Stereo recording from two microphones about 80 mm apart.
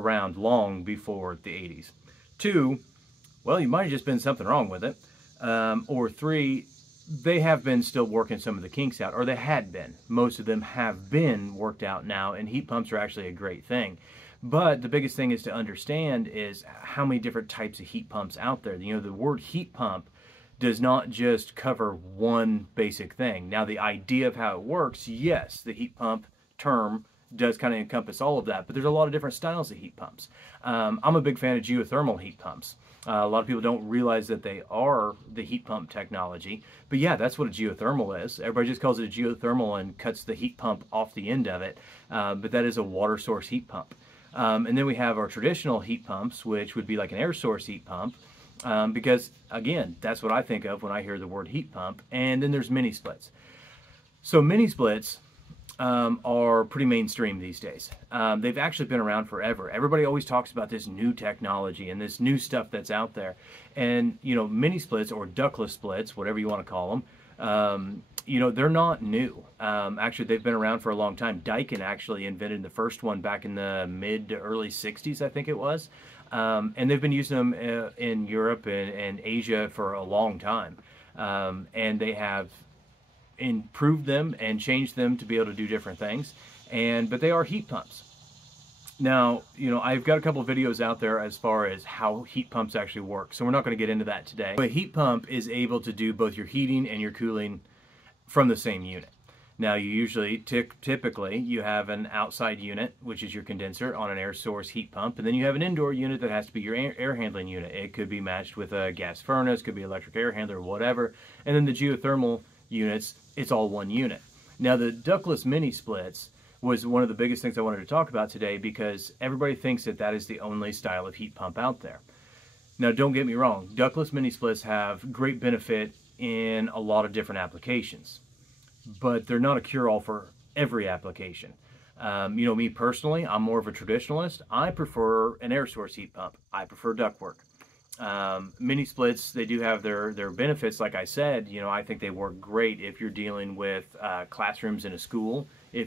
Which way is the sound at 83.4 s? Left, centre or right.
Right.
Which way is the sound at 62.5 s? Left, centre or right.
Centre.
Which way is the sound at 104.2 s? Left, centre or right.
Right.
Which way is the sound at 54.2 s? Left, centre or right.
Right.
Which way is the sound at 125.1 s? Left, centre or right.
Right.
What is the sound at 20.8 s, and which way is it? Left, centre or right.
Speech, right.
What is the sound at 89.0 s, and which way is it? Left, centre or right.
Speech, right.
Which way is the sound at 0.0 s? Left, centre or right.
Centre.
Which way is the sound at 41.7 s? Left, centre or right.
Right.